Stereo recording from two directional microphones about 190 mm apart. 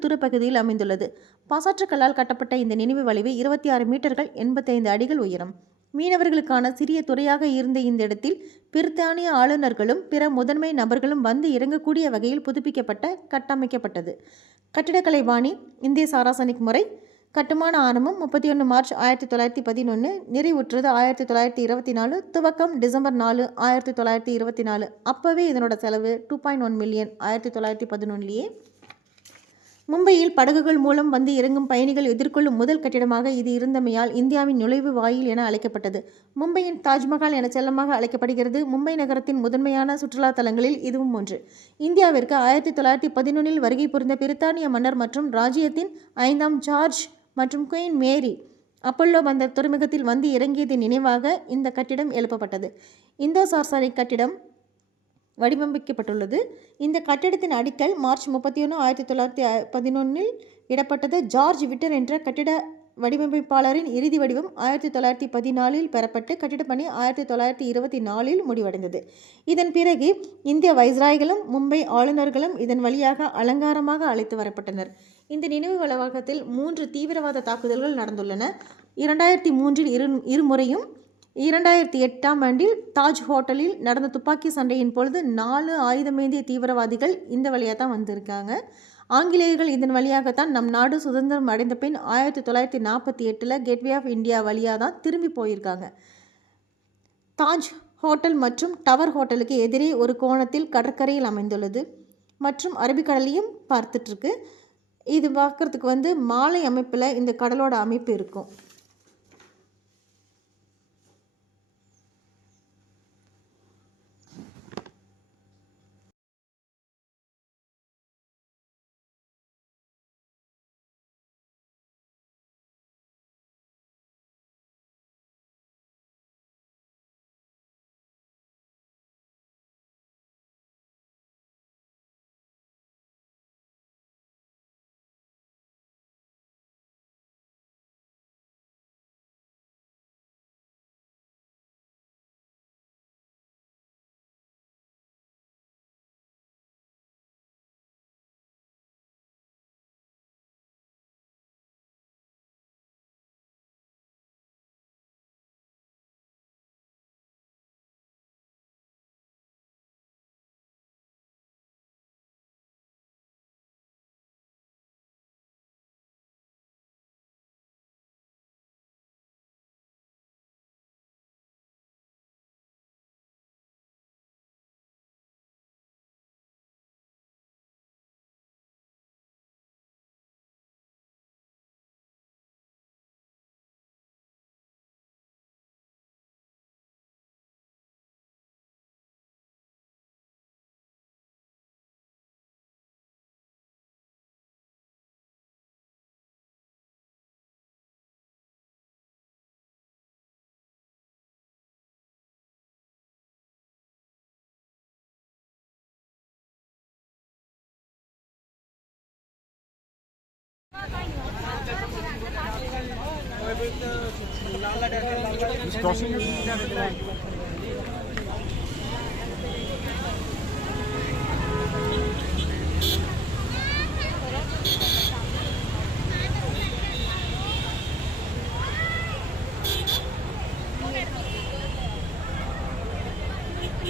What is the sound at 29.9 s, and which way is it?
A woman's voice, 20° right (ahead or behind).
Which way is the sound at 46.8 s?
25° right (ahead or behind).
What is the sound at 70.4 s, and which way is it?
A woman's voice, 30° right (ahead or behind).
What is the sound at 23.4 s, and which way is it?
A woman's voice, 25° right (ahead or behind).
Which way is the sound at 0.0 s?
35° right (ahead or behind).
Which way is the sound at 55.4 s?
25° right (ahead or behind).